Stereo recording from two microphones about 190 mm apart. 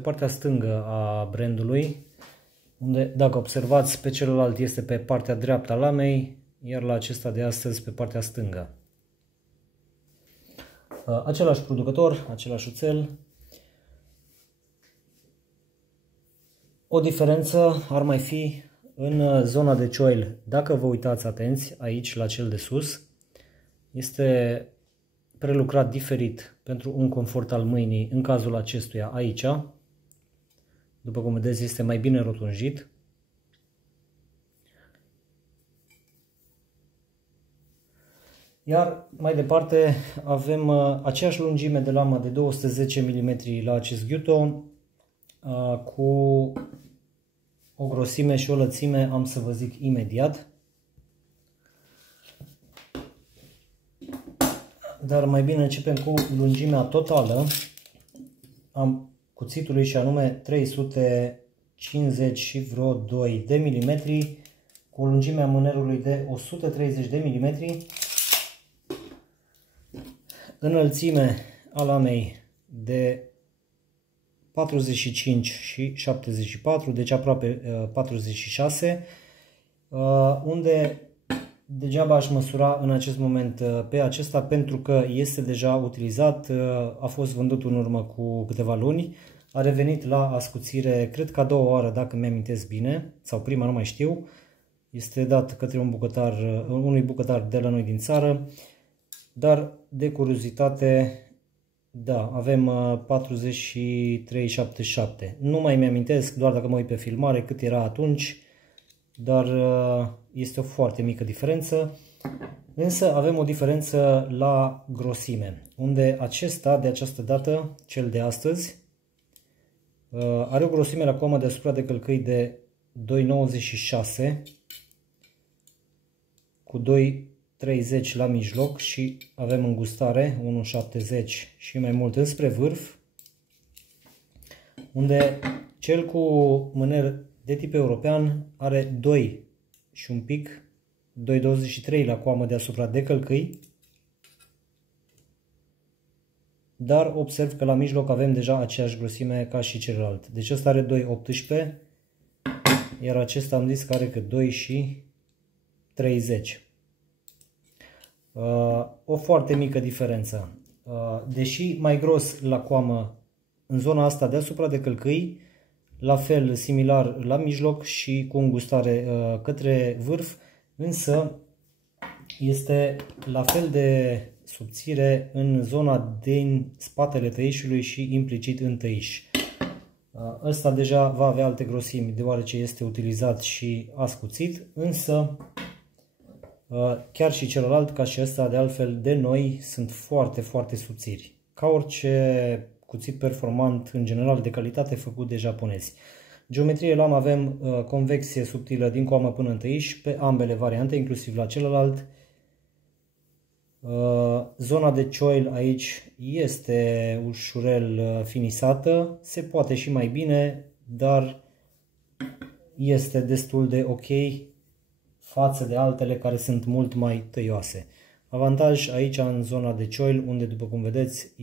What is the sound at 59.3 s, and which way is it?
Speech, 45° right (ahead or behind).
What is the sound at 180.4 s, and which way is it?
Speech, 40° right (ahead or behind).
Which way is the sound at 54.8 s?
45° right (ahead or behind).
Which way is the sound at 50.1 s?
35° right (ahead or behind).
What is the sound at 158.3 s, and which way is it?
Speech, 50° right (ahead or behind).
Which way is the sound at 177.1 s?
45° right (ahead or behind).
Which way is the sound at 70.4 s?
45° right (ahead or behind).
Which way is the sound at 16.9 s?
30° right (ahead or behind).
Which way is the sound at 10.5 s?
30° right (ahead or behind).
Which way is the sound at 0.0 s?
10° right (ahead or behind).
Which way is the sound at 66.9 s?
45° right (ahead or behind).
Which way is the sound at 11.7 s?
35° right (ahead or behind).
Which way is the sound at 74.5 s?
45° right (ahead or behind).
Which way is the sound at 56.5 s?
45° right (ahead or behind).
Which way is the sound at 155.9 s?
45° right (ahead or behind).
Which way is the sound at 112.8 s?
50° right (ahead or behind).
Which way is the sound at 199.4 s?
50° right (ahead or behind).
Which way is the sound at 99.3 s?
50° right (ahead or behind).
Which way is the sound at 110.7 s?
50° right (ahead or behind).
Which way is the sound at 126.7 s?
50° right (ahead or behind).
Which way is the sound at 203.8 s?
50° right (ahead or behind).